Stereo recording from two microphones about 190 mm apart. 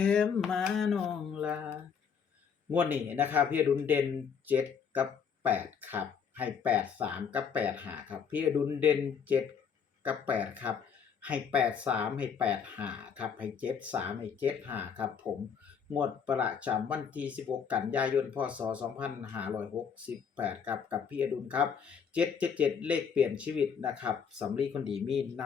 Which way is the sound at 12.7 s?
5° right (ahead or behind).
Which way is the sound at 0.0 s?
5° left (ahead or behind).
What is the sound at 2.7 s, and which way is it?
Speech, 10° right (ahead or behind).